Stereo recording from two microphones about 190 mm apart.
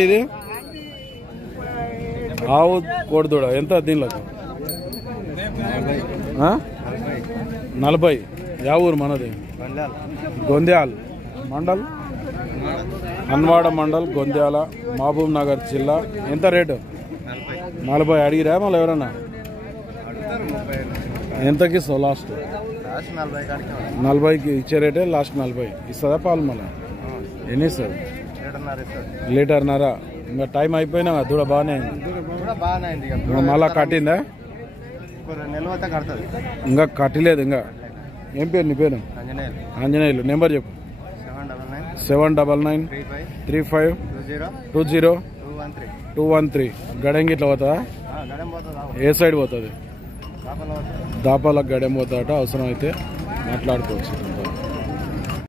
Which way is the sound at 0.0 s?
5° left (ahead or behind).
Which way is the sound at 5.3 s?
40° left (ahead or behind).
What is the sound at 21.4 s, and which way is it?
Speech, 20° right (ahead or behind).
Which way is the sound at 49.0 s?
5° right (ahead or behind).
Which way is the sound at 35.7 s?
25° right (ahead or behind).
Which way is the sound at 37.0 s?
5° right (ahead or behind).